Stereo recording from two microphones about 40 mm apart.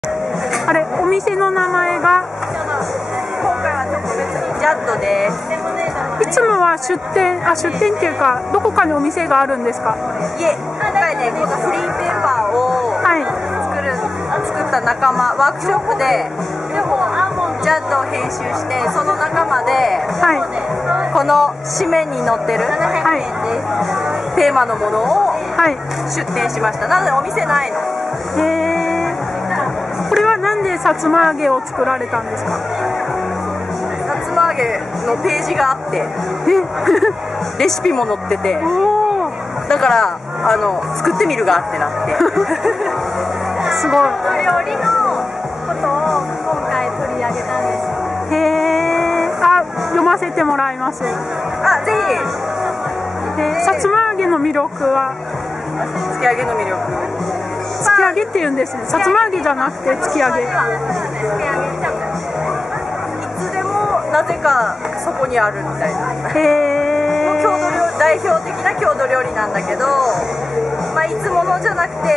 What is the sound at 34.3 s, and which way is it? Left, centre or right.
Music, centre.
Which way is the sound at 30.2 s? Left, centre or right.
Centre.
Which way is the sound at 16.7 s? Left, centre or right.
Centre.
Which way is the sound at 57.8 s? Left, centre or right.
Centre.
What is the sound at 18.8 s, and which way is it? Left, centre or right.
Speech, centre.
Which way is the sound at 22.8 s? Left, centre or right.
Centre.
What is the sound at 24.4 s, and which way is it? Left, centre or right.
Speech, centre.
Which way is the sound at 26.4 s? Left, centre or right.
Centre.